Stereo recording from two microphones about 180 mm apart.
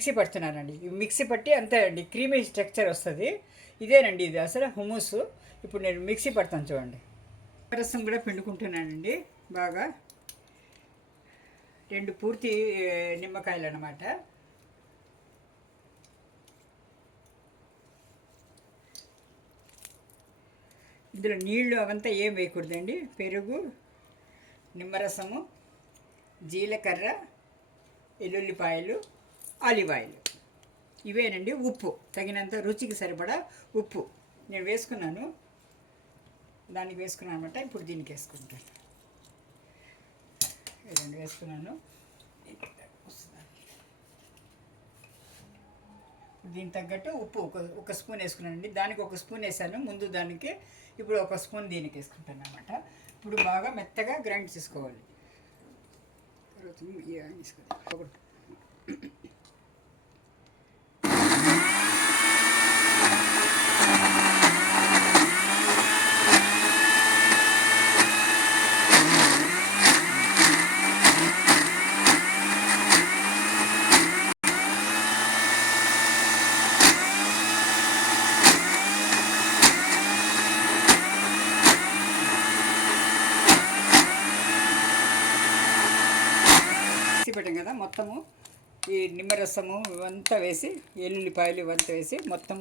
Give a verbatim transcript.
Mixie పడుతున్నానండి. Mixie పట్టి అంతే అండి, క్రీమీ టెక్స్చర్ వస్తుంది. ఇదేనండి ఇది అసలు హుమూసు. ఇప్పుడు నేను మిక్సీ పడతాను చూడండి. రసం కూడా పిండుకుంటున్నానండి బాగా. రెండు పూర్తి నిమ్మకాయలు అన్నమాట. ఇందులో నీళ్లు అవంతా ఏం వేయకూడదండి. పెరుగు, నిమ్మరసము, జీలకర్ర, ఎల్లుల్లిపాయలు, ఆలివ్ ఆయిల్ ఇవేనండి. ఉప్పు తగినంత రుచికి సరిపడా ఉప్పు నేను వేసుకున్నాను, దానికి వేసుకున్నాను అనమాట. ఇప్పుడు దీనికి వేసుకుంటాను. రెండు వేసుకున్నాను. దీనికి తగ్గట్టు ఉప్పు ఒక ఒక స్పూన్ వేసుకున్నానండి. దానికి ఒక స్పూన్ వేసాను ముందు దానికి, ఇప్పుడు ఒక స్పూన్ దీనికి వేసుకుంటాను అనమాట. ఇప్పుడు బాగా మెత్తగా గ్రైండ్ చేసుకోవాలి. పెట్టాం కదా మొత్తము, ఈ నిమ్మరసము ఇవంతా వేసి, ఎల్లుల్లిపాయలు ఇవంతా వేసి మొత్తం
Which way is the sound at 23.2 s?
60° right (ahead or behind).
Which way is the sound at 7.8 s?
70° right (ahead or behind).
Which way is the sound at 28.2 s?
75° right (ahead or behind).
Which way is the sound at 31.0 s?
65° right (ahead or behind).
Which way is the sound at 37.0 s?
75° right (ahead or behind).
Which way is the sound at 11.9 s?
80° right.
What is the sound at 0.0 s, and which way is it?
A woman's voice, centre (ahead or behind).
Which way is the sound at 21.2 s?
60° right (ahead or behind).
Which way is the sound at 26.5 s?
85° right.